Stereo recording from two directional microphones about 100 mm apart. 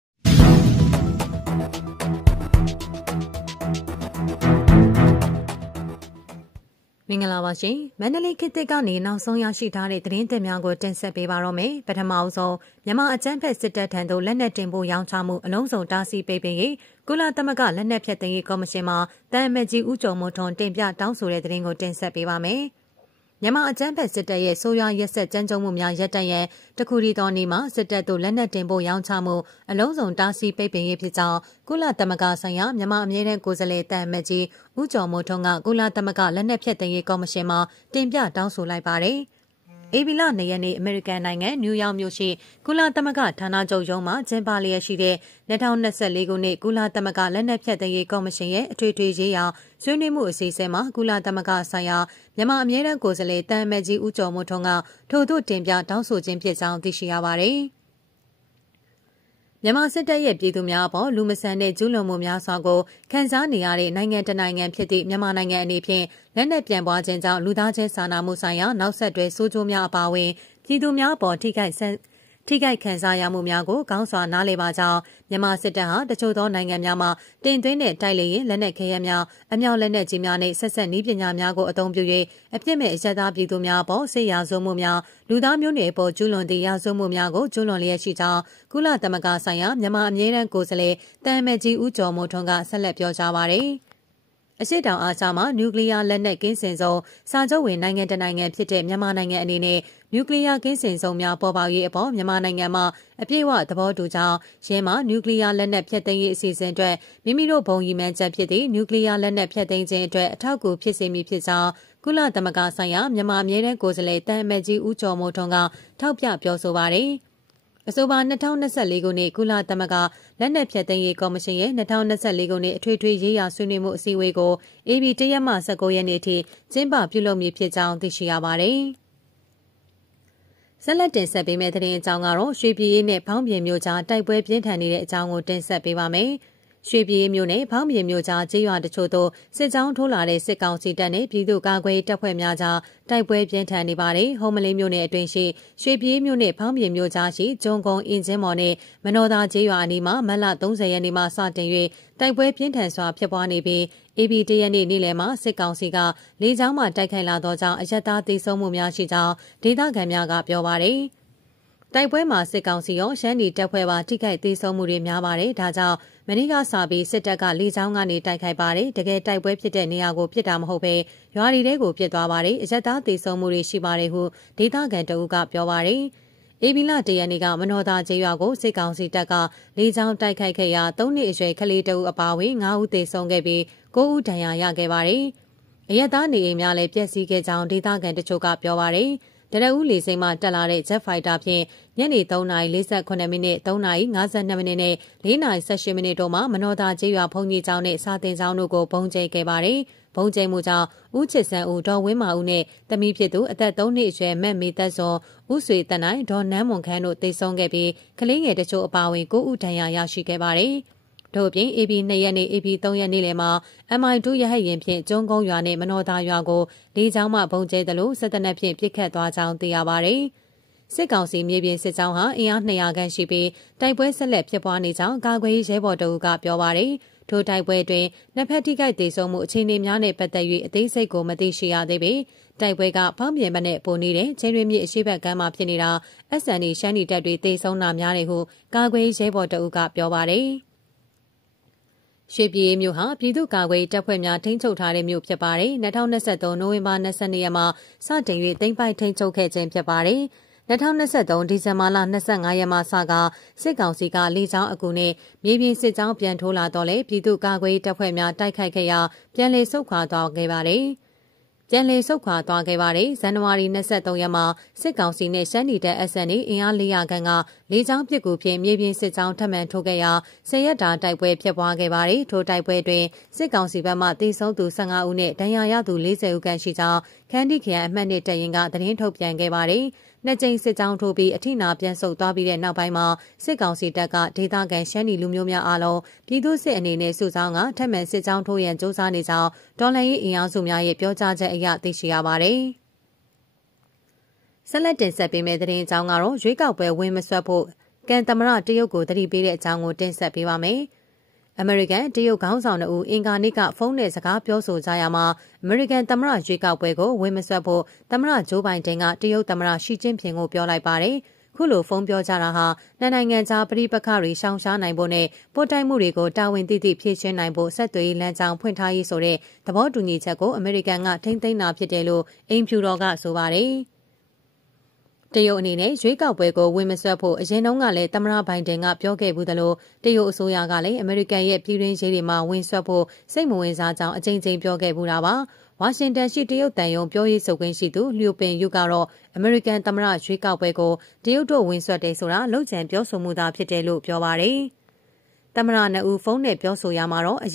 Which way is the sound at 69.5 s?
35° left (ahead or behind).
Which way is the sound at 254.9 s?
35° left (ahead or behind).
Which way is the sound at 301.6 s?
30° left (ahead or behind).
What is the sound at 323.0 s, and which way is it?
Speech, 15° left (ahead or behind).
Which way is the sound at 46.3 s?
25° left (ahead or behind).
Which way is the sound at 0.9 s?
Centre (ahead or behind).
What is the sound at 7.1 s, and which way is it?
Speech, 35° left (ahead or behind).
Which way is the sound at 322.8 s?
5° left (ahead or behind).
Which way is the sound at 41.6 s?
5° left (ahead or behind).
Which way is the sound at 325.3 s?
35° left (ahead or behind).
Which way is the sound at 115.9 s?
40° left (ahead or behind).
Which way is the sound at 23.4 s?
30° left (ahead or behind).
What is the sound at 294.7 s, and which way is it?
A woman's voice, 25° left (ahead or behind).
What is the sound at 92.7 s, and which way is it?
A woman's voice, 35° left (ahead or behind).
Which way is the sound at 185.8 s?
40° left (ahead or behind).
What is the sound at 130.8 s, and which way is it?
Speech, 30° left (ahead or behind).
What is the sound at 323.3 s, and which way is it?
Speech, 40° left (ahead or behind).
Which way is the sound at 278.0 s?
35° left (ahead or behind).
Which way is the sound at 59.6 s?
30° left (ahead or behind).